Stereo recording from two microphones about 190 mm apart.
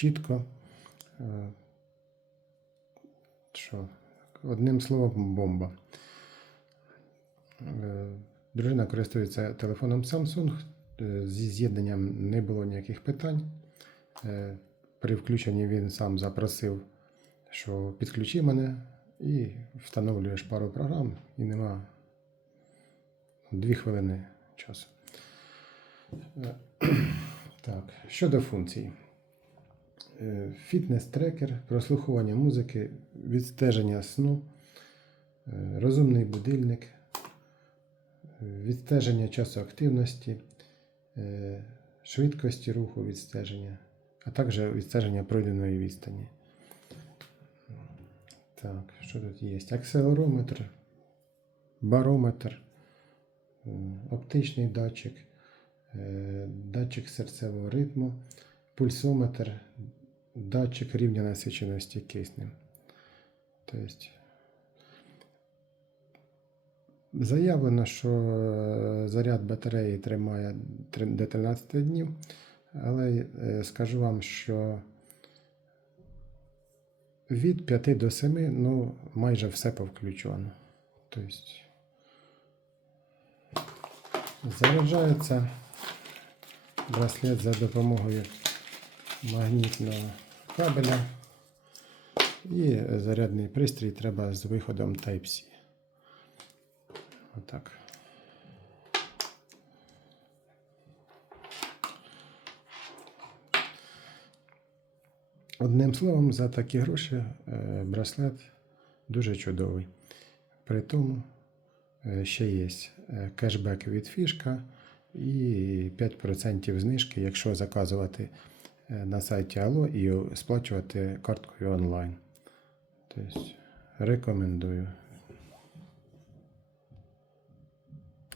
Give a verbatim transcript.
чітко, що одним словом бомба. Дружина користується телефоном Samsung, зі з'єднанням не було ніяких питань. При включенні він сам запросив, що підключи мене, і встановлюєш пару програм, і нема дві хвилини часу. Так, щодо функцій. Фітнес-трекер, прослуховування музики, відстеження сну, розумний будильник, відстеження часу активності, швидкості руху відстеження, а також відстеження пройденої відстані. Так, що тут є? Акселерометр, барометр, оптичний датчик, датчик серцевого ритму, пульсометр, датчик рівня насиченості киснем. Тобто, заявлено, що заряд батареї тримає до тринадцяти днів, але скажу вам, що від п'яти до семи, ну, майже все повключено. Тобто, заряджається браслет за допомогою магнітного кабеля, і зарядний пристрій треба з виходом Type-C. Отак. Одним словом, за такі гроші браслет дуже чудовий. При тому ще є кешбек від фішка і п'ять відсотків знижки, якщо заказувати на сайті Allo і сплачувати карткою онлайн. Тобто, рекомендую.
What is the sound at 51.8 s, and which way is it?
Speech, 45° right (ahead or behind).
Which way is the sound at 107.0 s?
50° right (ahead or behind).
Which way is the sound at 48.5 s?
50° right (ahead or behind).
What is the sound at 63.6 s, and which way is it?
Speech, 50° right (ahead or behind).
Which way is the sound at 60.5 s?
55° right (ahead or behind).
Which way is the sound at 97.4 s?
50° right (ahead or behind).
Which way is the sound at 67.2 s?
50° right (ahead or behind).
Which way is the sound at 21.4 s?
55° right (ahead or behind).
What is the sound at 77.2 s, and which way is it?
Speech, 50° right (ahead or behind).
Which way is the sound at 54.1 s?
60° right (ahead or behind).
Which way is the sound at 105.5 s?
55° right (ahead or behind).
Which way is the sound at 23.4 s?
50° right (ahead or behind).